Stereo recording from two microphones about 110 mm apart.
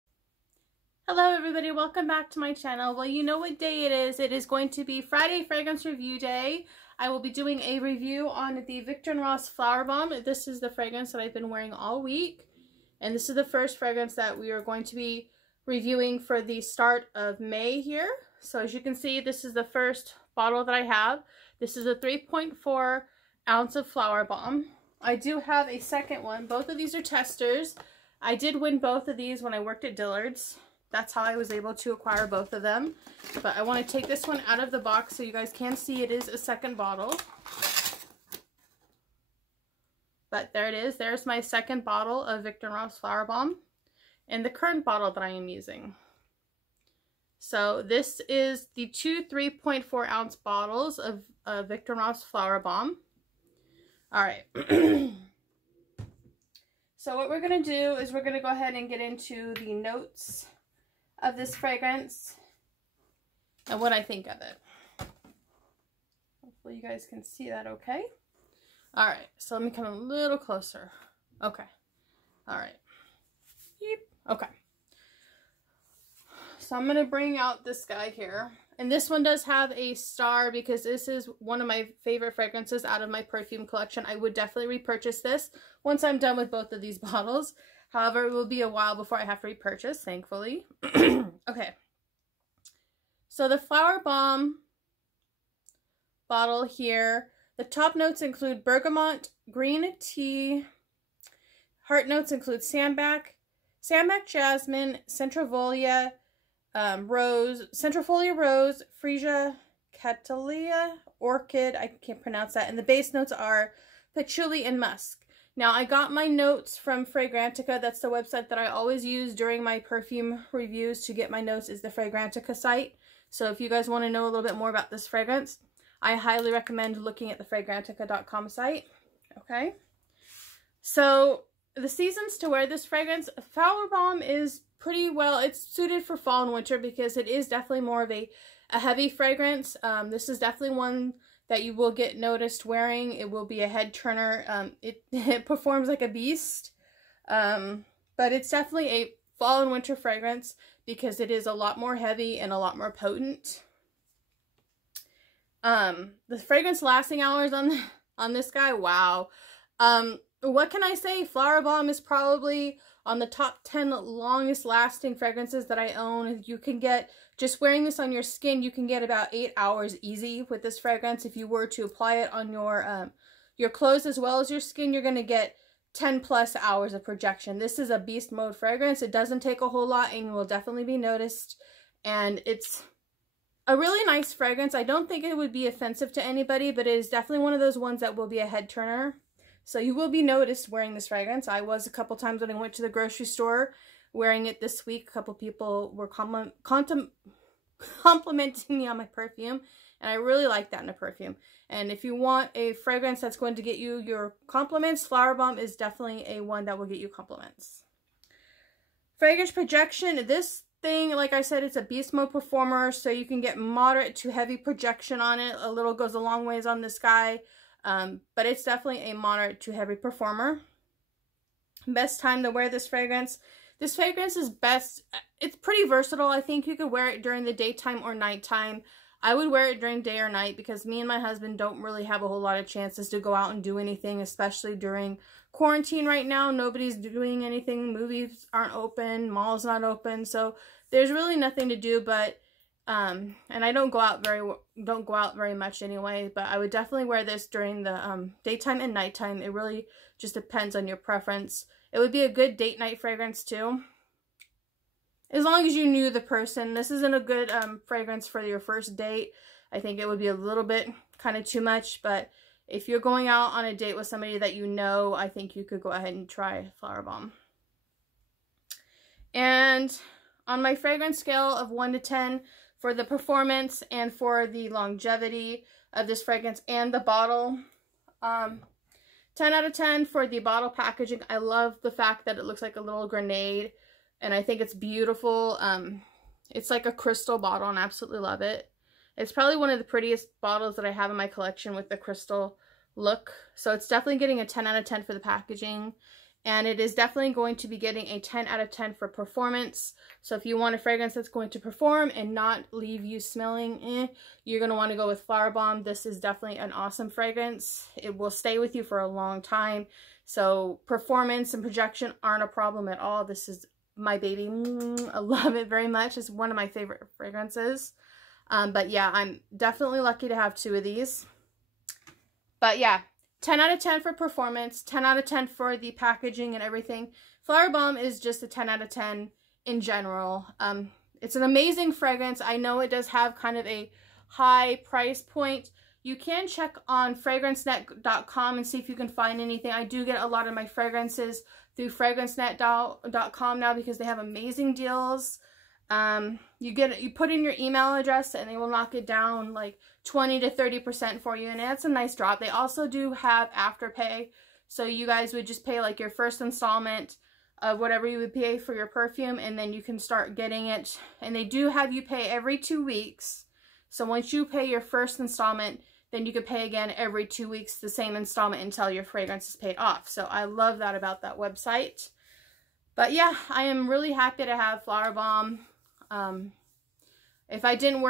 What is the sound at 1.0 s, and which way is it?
A woman's voice, 20° right (ahead or behind).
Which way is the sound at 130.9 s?
15° right (ahead or behind).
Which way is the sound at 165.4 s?
30° right (ahead or behind).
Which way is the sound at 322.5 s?
10° left (ahead or behind).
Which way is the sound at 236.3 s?
25° right (ahead or behind).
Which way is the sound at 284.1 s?
25° right (ahead or behind).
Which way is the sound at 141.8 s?
35° right (ahead or behind).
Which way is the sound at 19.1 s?
5° right (ahead or behind).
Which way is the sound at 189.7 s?
30° right (ahead or behind).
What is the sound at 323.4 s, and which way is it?
Speech, 15° right (ahead or behind).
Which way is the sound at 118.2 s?
25° right (ahead or behind).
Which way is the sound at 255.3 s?
25° right (ahead or behind).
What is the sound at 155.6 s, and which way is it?
A woman's voice, 15° right (ahead or behind).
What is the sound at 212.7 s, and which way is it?
Speech, 25° right (ahead or behind).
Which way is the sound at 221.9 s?
25° right (ahead or behind).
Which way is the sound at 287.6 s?
20° right (ahead or behind).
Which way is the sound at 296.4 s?
20° right (ahead or behind).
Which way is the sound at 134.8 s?
40° right (ahead or behind).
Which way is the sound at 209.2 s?
20° right (ahead or behind).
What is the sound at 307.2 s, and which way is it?
Speech, 20° right (ahead or behind).